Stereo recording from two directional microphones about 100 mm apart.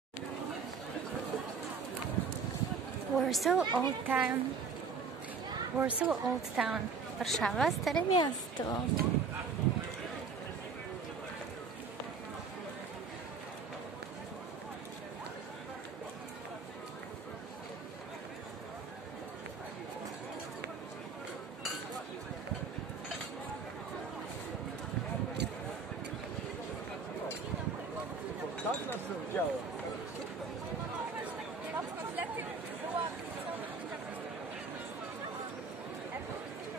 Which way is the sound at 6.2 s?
5° right (ahead or behind).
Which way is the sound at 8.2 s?
45° left (ahead or behind).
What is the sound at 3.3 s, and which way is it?
A woman's voice, centre (ahead or behind).